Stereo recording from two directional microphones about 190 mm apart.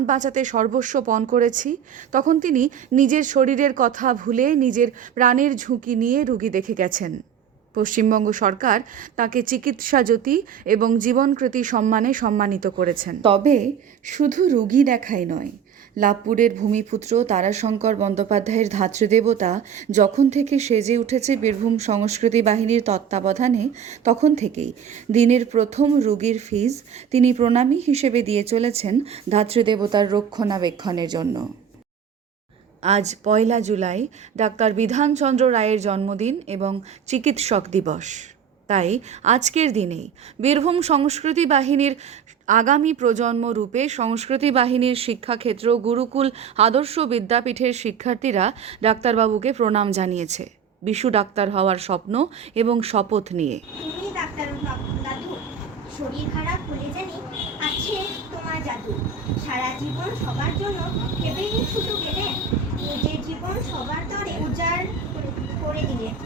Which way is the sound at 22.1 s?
35° right (ahead or behind).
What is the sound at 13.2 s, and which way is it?
A woman's voice, 35° right (ahead or behind).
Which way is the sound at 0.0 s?
40° right (ahead or behind).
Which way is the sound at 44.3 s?
35° right (ahead or behind).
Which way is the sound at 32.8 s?
35° right (ahead or behind).